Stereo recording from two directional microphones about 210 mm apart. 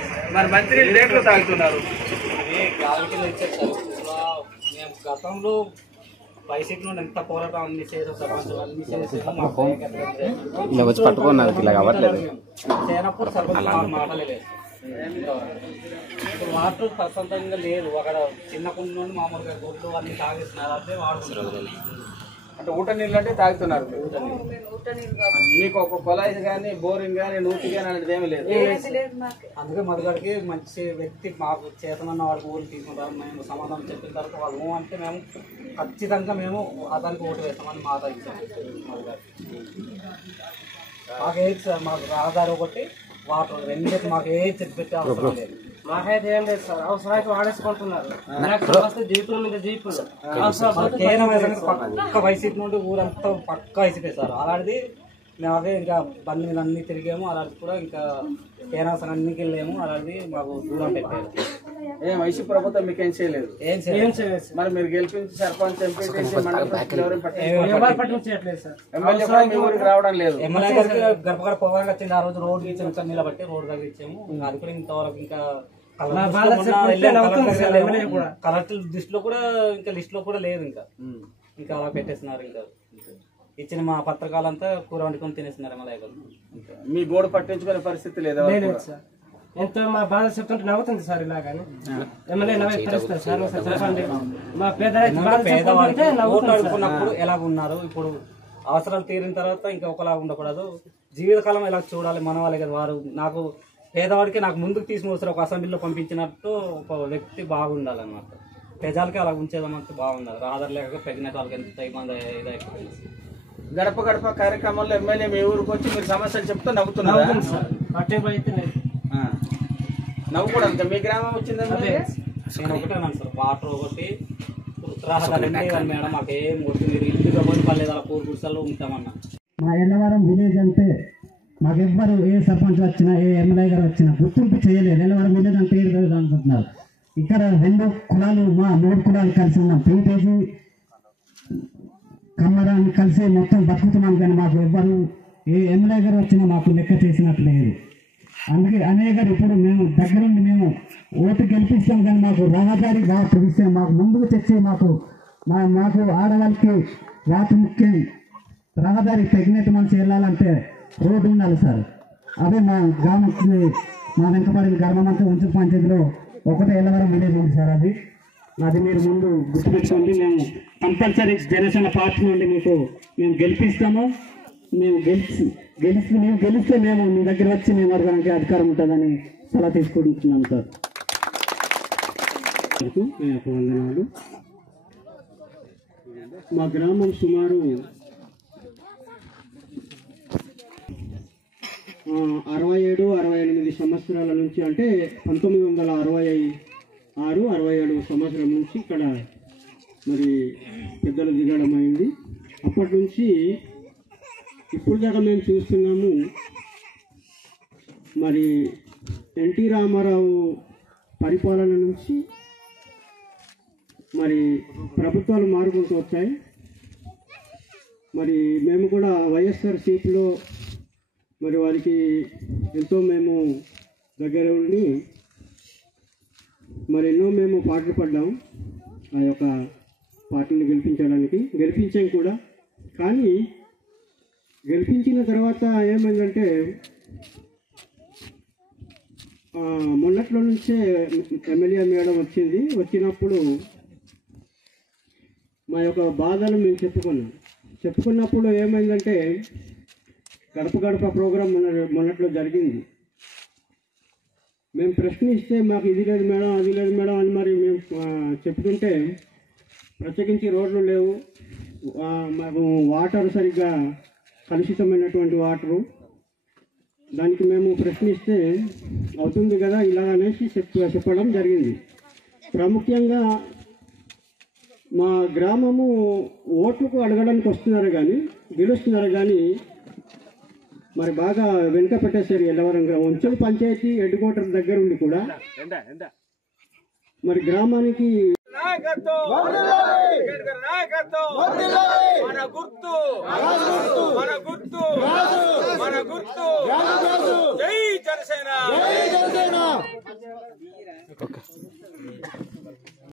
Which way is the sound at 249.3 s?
15° left (ahead or behind).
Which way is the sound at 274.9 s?
55° left (ahead or behind).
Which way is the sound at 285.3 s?
15° left (ahead or behind).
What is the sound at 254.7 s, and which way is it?
A man's voice, 50° left (ahead or behind).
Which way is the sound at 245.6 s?
50° left (ahead or behind).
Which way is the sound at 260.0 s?
55° left (ahead or behind).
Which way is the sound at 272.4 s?
40° left (ahead or behind).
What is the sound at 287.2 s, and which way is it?
A man's voice, 55° left (ahead or behind).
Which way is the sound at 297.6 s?
Centre (ahead or behind).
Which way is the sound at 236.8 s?
20° left (ahead or behind).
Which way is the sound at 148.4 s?
40° left (ahead or behind).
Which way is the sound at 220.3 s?
15° left (ahead or behind).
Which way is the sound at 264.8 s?
45° left (ahead or behind).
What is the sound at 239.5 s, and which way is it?
A man's voice, 45° left (ahead or behind).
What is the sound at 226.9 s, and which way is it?
Speech, 45° left (ahead or behind).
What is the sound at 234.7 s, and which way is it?
A man's voice, 50° left (ahead or behind).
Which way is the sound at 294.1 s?
5° right (ahead or behind).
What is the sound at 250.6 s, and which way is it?
A man's voice, 50° left (ahead or behind).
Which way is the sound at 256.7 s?
50° left (ahead or behind).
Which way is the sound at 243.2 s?
15° left (ahead or behind).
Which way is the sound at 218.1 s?
50° left (ahead or behind).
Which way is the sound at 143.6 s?
30° left (ahead or behind).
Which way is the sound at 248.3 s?
50° left (ahead or behind).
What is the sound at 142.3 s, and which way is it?
A man's voice, 50° left (ahead or behind).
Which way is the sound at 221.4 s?
50° left (ahead or behind).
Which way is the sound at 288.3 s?
5° right (ahead or behind).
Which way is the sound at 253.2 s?
10° left (ahead or behind).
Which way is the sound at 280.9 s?
55° left (ahead or behind).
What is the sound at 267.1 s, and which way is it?
Speech, 50° left (ahead or behind).